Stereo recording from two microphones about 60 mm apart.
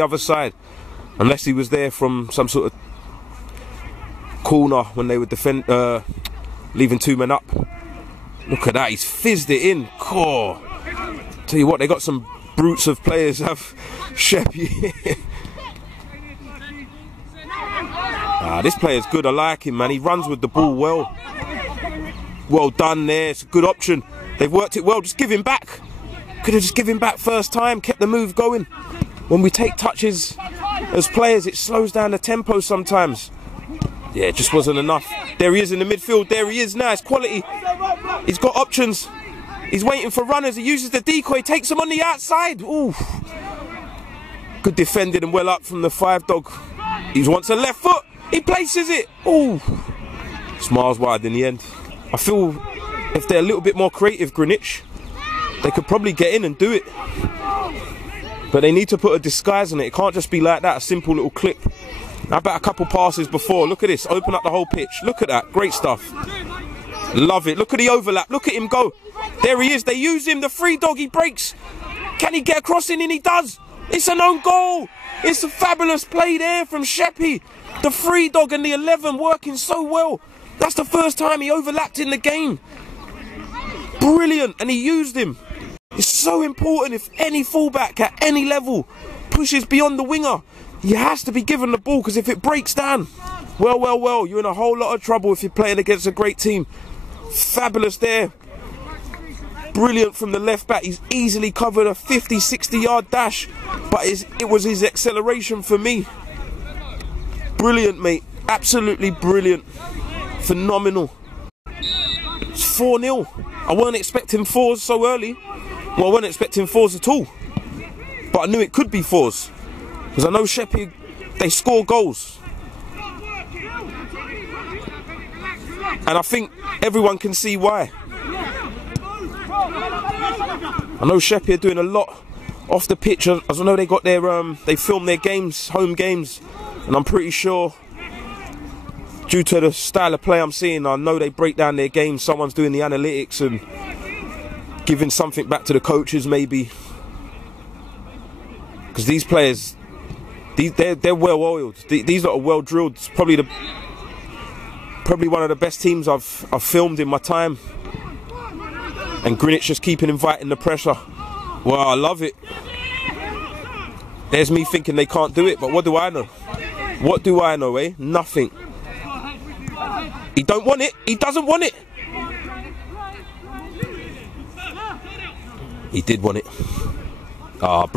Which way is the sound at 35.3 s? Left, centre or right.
Centre.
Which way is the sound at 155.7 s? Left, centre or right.
Centre.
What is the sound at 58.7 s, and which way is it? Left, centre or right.
Speech, centre.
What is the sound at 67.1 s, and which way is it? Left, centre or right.
Speech, centre.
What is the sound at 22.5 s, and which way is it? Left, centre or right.
Speech, centre.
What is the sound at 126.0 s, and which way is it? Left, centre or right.
A man's voice, centre.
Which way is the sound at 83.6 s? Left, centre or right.
Centre.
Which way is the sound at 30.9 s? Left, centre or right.
Centre.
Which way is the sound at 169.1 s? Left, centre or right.
Left.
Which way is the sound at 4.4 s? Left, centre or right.
Centre.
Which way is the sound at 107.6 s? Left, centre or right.
Centre.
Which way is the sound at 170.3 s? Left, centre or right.
Centre.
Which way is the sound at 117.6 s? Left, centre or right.
Left.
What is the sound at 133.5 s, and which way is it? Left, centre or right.
Speech, centre.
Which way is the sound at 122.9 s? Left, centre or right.
Left.